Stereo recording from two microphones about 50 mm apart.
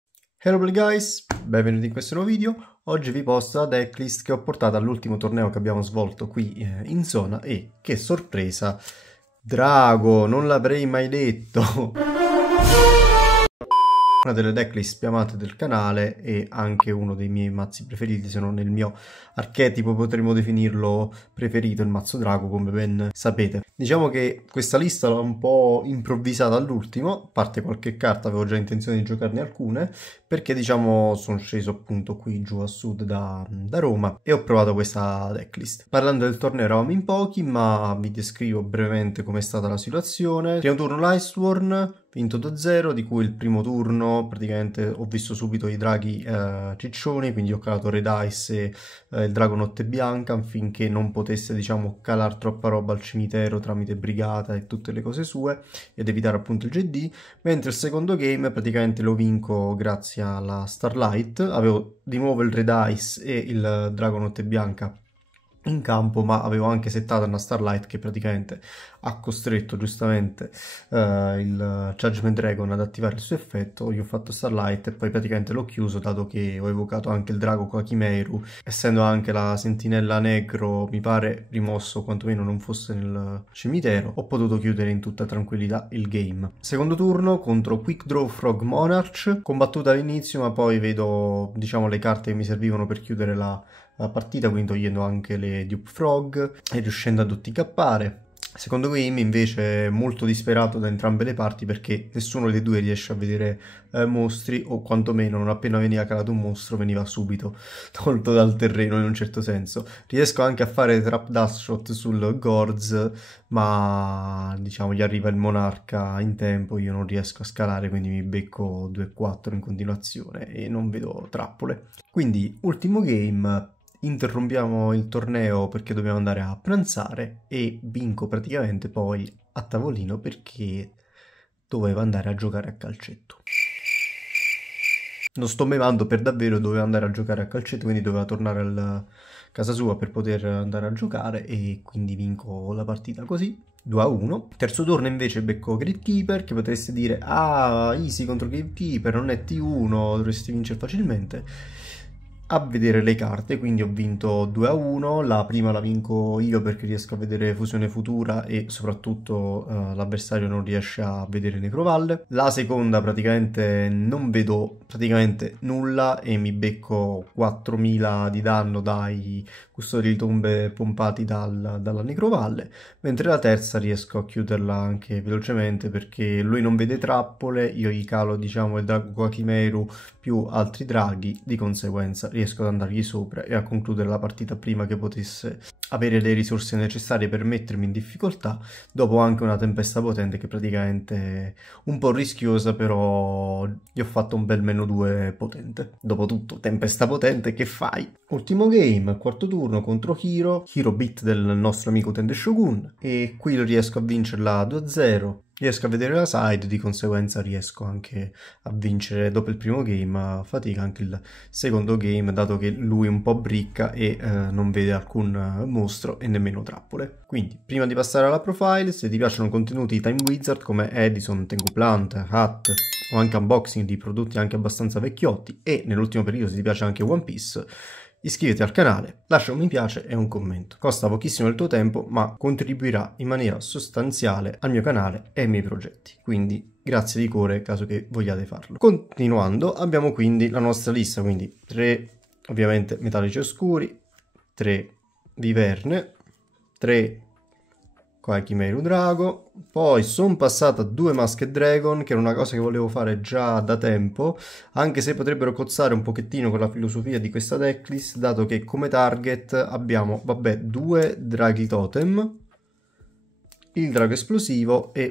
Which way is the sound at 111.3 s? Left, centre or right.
Right.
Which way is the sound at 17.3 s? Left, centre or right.
Centre.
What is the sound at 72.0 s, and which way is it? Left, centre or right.
Speech, centre.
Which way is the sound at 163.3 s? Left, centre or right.
Left.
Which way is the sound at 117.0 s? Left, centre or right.
Centre.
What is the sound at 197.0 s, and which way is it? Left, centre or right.
Speech, centre.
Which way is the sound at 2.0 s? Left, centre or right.
Centre.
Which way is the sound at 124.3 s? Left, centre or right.
Centre.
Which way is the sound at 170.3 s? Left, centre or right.
Right.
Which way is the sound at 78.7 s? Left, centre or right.
Left.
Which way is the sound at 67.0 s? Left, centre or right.
Centre.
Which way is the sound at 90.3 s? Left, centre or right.
Centre.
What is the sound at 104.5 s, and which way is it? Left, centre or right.
Speech, centre.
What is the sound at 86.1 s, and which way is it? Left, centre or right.
Speech, centre.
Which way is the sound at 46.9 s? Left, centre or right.
Centre.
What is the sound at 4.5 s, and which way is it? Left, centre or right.
Speech, left.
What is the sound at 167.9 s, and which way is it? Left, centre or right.
Mantra, left.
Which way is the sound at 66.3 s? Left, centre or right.
Centre.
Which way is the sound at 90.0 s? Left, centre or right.
Left.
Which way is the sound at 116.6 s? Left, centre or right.
Left.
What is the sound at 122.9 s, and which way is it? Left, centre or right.
Speech, left.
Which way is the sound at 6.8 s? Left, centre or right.
Centre.